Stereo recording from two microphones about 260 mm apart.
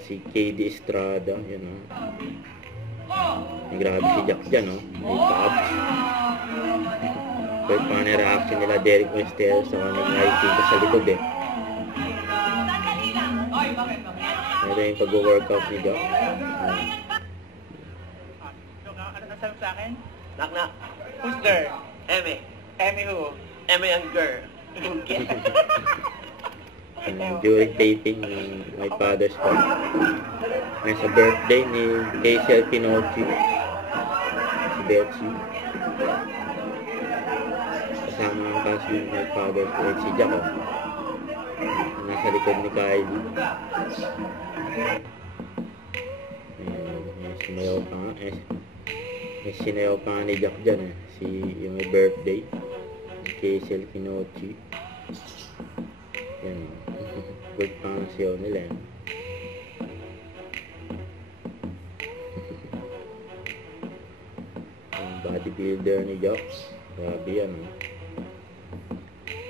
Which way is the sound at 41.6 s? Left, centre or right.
Centre.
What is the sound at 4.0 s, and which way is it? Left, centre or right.
Speech, centre.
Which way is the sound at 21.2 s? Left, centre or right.
Centre.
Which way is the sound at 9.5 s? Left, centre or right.
Centre.